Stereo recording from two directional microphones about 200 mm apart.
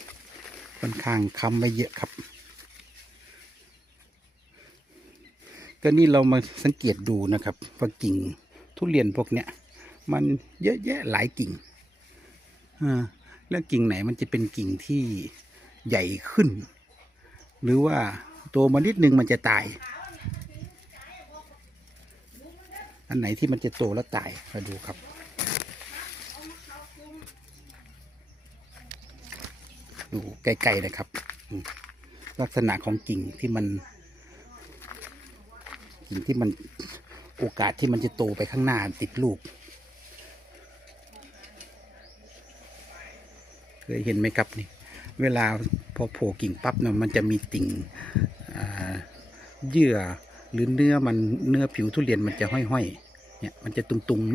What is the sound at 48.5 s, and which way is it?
Speech, 5° left (ahead or behind).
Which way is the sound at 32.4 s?
15° right (ahead or behind).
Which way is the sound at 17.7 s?
5° right (ahead or behind).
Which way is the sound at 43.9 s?
Centre (ahead or behind).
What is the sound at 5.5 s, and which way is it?
Speech, 15° right (ahead or behind).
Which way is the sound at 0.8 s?
10° right (ahead or behind).